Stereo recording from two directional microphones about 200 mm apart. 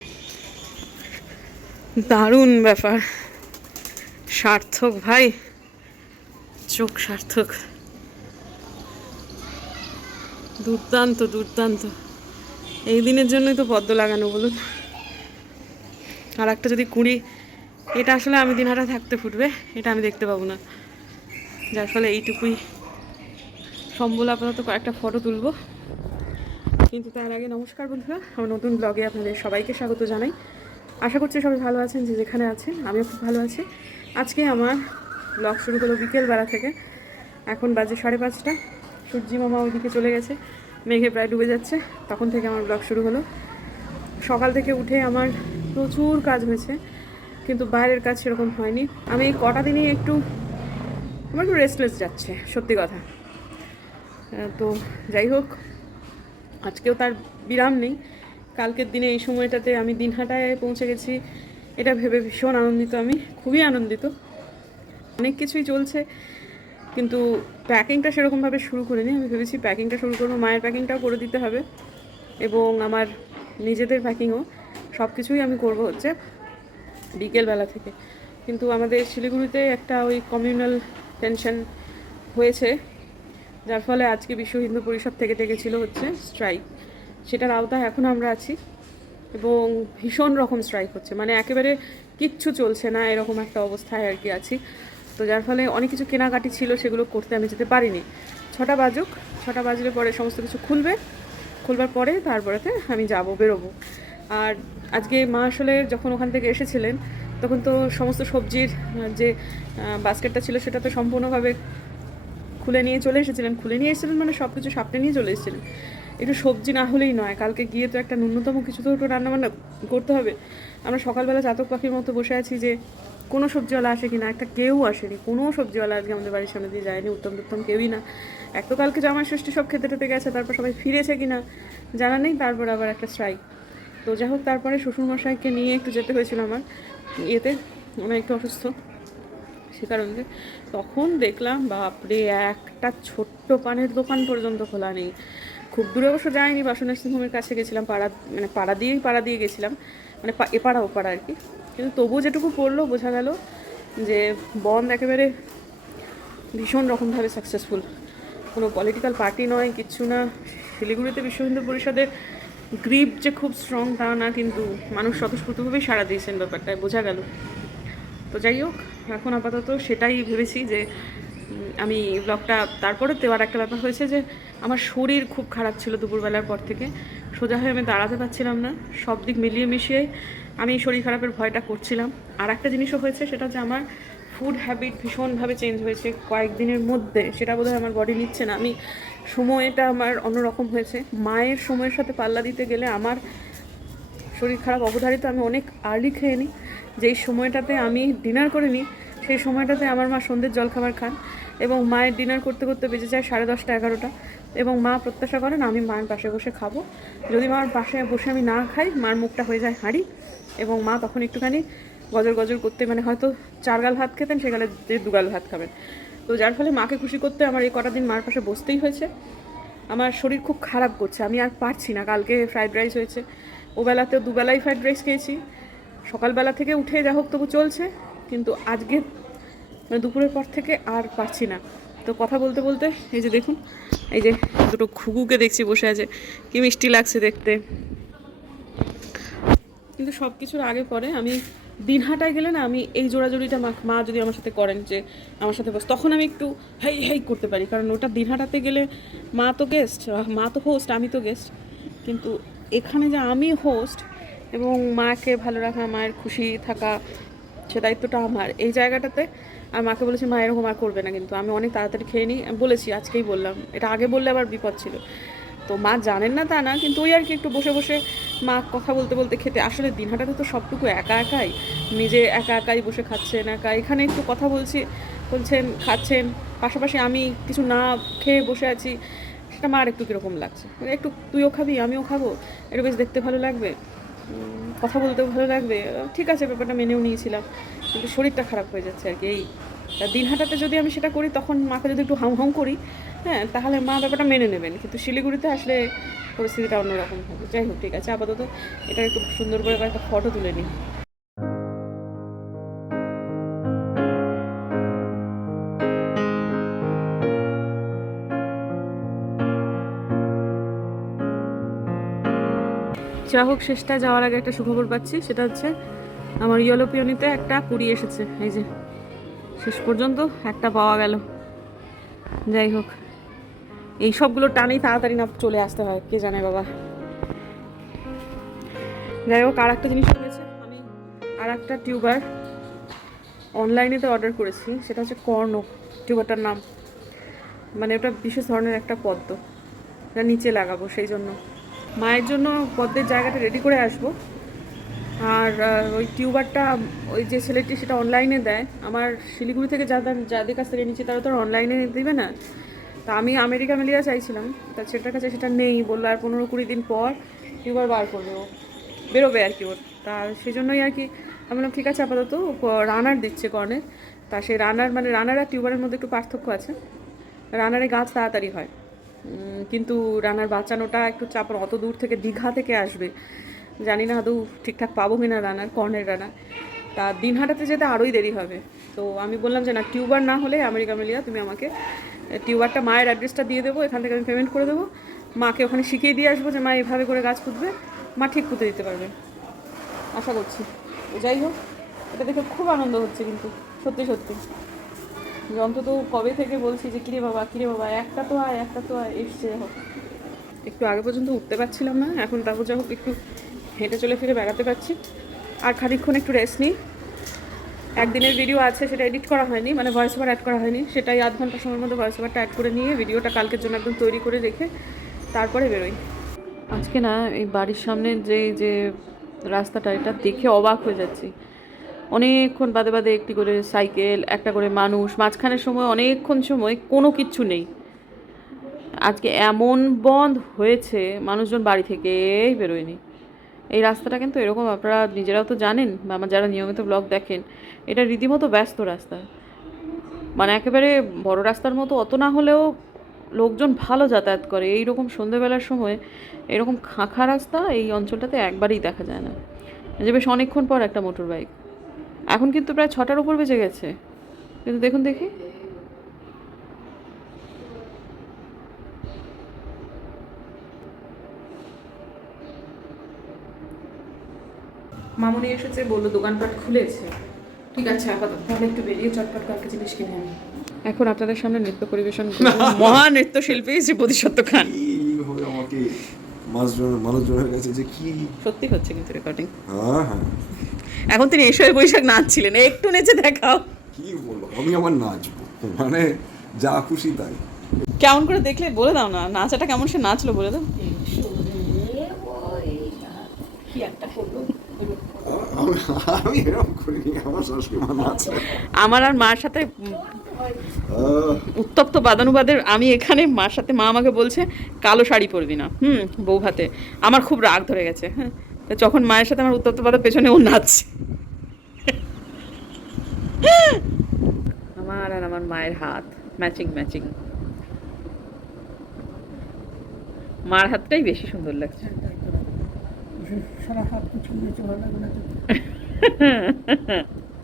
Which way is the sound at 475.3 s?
Centre (ahead or behind).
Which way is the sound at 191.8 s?
15° left (ahead or behind).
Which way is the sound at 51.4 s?
15° left (ahead or behind).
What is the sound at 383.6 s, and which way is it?
A woman's voice, 15° left (ahead or behind).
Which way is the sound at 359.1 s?
15° left (ahead or behind).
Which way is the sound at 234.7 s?
10° right (ahead or behind).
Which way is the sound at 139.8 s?
20° left (ahead or behind).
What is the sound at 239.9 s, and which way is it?
A woman's voice, 45° left (ahead or behind).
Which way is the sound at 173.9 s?
15° left (ahead or behind).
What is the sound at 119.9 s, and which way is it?
Speech, 20° left (ahead or behind).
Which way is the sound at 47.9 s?
15° left (ahead or behind).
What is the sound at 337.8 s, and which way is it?
Speech, 10° left (ahead or behind).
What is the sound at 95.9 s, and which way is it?
A woman's voice, 15° left (ahead or behind).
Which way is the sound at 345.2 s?
10° left (ahead or behind).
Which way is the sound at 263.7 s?
15° left (ahead or behind).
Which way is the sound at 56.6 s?
20° left (ahead or behind).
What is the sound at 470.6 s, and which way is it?
Speech, 5° left (ahead or behind).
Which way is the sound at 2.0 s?
15° left (ahead or behind).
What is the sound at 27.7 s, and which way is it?
Speech, 10° left (ahead or behind).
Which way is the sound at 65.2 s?
20° left (ahead or behind).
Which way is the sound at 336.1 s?
10° left (ahead or behind).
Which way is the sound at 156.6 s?
15° left (ahead or behind).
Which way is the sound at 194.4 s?
15° left (ahead or behind).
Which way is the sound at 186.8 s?
15° left (ahead or behind).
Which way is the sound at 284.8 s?
20° left (ahead or behind).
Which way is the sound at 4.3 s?
10° left (ahead or behind).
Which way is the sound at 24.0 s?
5° left (ahead or behind).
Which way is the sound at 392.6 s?
20° left (ahead or behind).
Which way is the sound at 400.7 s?
15° left (ahead or behind).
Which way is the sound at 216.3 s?
20° left (ahead or behind).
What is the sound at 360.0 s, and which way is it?
Speech, 10° left (ahead or behind).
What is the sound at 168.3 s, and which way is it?
A woman's voice, 15° left (ahead or behind).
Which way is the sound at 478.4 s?
15° right (ahead or behind).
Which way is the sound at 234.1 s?
10° left (ahead or behind).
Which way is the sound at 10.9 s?
5° right (ahead or behind).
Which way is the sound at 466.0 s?
20° left (ahead or behind).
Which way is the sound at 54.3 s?
10° left (ahead or behind).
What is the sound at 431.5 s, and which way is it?
A woman's voice, 5° left (ahead or behind).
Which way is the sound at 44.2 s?
15° left (ahead or behind).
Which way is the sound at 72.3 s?
15° left (ahead or behind).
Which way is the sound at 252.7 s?
35° left (ahead or behind).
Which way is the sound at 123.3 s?
5° left (ahead or behind).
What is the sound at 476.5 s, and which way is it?
A man's voice, 10° left (ahead or behind).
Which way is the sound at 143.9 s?
15° left (ahead or behind).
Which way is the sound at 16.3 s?
Centre (ahead or behind).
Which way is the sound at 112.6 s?
15° left (ahead or behind).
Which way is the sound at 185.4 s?
Centre (ahead or behind).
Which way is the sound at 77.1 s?
20° left (ahead or behind).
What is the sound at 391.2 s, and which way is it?
A woman's voice, 20° left (ahead or behind).